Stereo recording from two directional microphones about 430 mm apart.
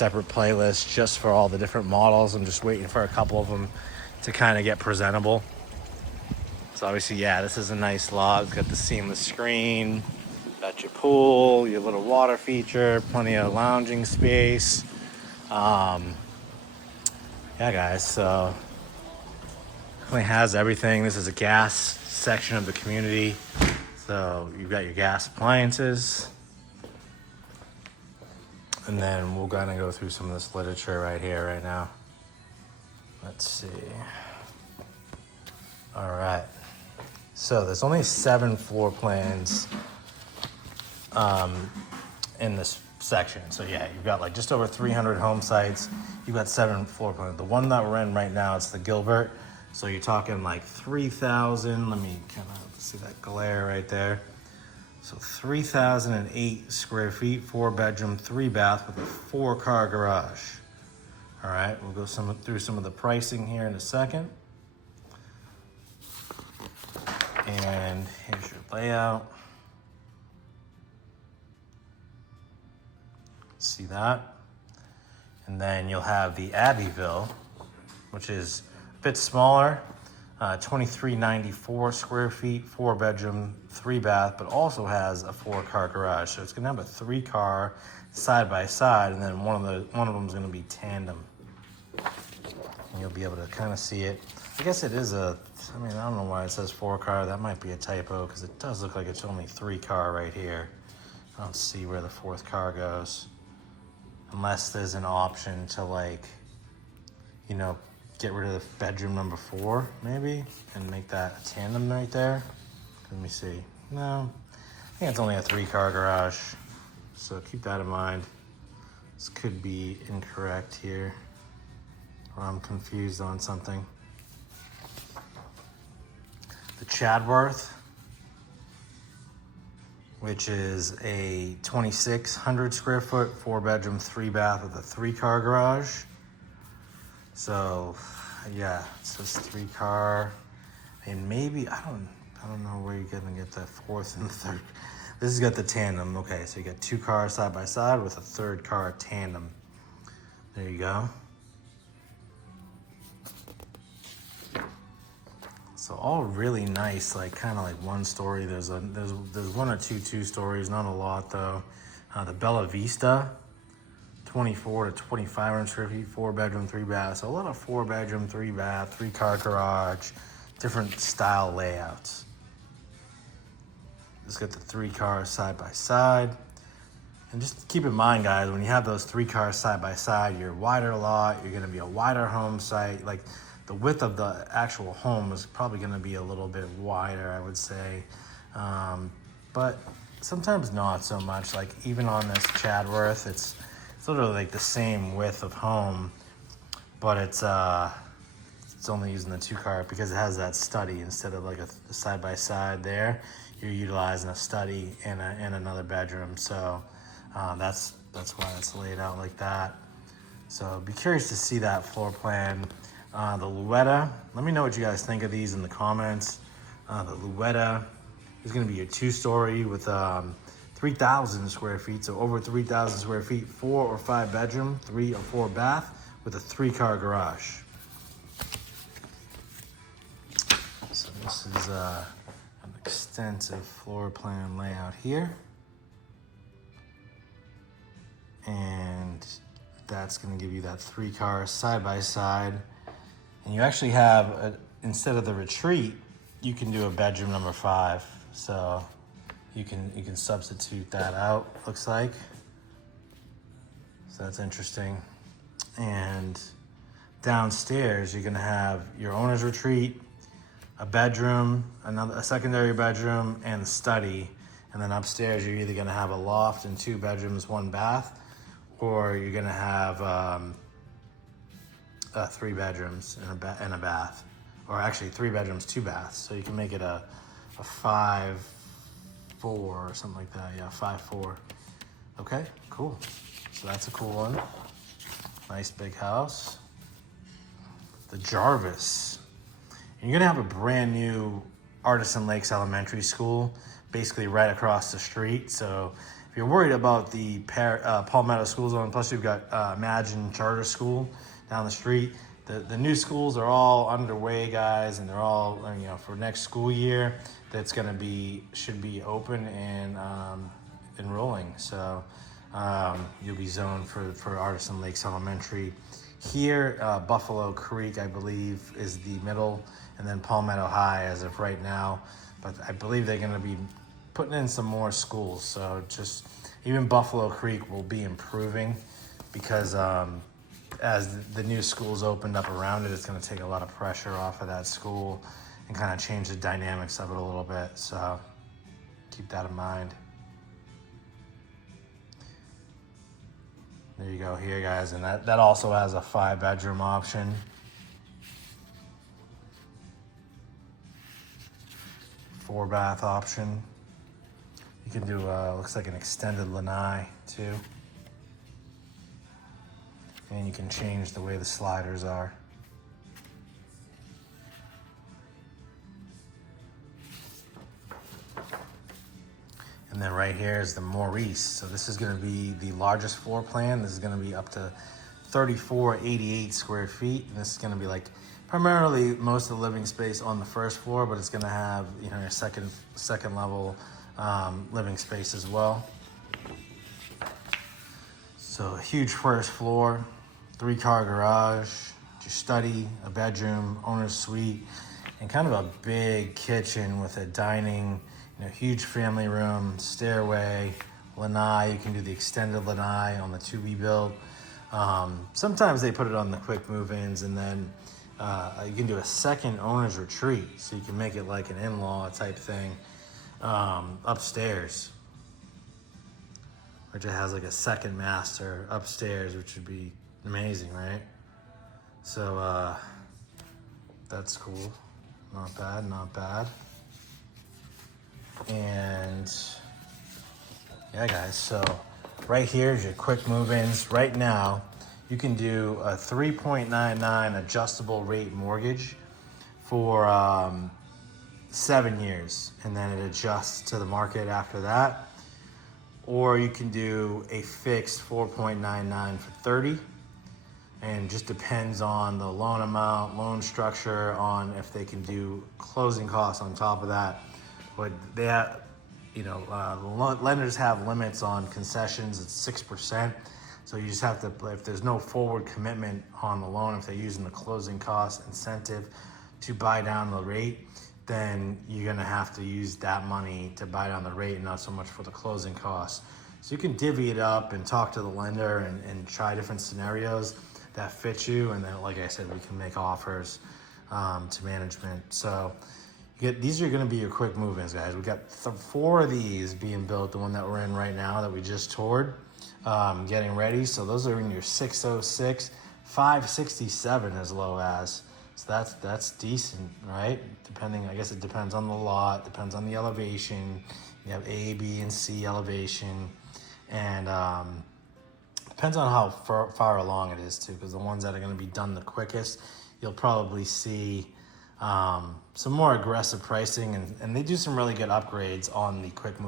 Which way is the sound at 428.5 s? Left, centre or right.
Centre.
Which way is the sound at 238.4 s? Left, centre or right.
Centre.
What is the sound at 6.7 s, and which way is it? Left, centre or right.
Speech, centre.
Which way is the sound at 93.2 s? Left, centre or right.
Centre.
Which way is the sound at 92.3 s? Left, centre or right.
Centre.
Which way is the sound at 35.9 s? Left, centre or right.
Centre.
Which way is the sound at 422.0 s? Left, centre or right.
Centre.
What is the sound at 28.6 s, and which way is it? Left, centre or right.
Speech, centre.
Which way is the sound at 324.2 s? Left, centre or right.
Centre.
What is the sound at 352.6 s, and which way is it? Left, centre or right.
Speech, centre.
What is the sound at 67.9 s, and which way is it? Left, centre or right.
Speech, centre.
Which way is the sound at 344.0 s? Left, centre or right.
Centre.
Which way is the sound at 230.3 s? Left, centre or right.
Centre.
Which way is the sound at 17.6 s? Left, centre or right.
Centre.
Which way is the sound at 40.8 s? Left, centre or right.
Centre.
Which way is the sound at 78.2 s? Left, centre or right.
Centre.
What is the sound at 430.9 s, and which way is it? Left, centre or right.
Speech, centre.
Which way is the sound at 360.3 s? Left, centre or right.
Centre.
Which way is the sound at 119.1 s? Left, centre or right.
Centre.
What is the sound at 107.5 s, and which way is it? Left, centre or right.
A man's voice, centre.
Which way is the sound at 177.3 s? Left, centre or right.
Centre.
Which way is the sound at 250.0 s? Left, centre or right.
Centre.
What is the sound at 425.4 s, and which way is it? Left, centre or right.
Speech, centre.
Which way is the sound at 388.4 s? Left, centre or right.
Centre.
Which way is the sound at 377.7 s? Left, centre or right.
Centre.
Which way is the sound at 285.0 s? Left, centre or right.
Centre.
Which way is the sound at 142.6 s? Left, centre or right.
Centre.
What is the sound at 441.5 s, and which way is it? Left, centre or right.
Speech, centre.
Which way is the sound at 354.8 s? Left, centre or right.
Centre.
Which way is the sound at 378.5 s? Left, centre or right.
Centre.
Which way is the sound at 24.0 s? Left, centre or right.
Centre.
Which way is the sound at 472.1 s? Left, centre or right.
Centre.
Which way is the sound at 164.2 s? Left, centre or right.
Centre.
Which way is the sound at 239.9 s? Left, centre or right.
Centre.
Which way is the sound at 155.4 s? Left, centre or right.
Centre.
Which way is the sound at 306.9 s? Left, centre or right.
Centre.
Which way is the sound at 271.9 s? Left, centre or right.
Centre.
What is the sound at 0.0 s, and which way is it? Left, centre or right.
Speech, centre.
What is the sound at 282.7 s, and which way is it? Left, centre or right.
Speech, centre.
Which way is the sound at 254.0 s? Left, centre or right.
Centre.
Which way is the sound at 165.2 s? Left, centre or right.
Centre.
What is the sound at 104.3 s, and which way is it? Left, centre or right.
Speech, centre.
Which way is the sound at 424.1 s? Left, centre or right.
Centre.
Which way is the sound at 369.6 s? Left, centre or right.
Centre.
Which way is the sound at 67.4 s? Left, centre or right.
Centre.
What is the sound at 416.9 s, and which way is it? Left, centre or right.
Speech, centre.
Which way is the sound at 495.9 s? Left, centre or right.
Centre.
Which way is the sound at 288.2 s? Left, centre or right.
Centre.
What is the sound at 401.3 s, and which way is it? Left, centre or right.
Speech, centre.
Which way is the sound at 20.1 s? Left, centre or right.
Centre.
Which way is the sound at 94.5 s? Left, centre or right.
Centre.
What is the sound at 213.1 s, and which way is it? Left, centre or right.
Speech, centre.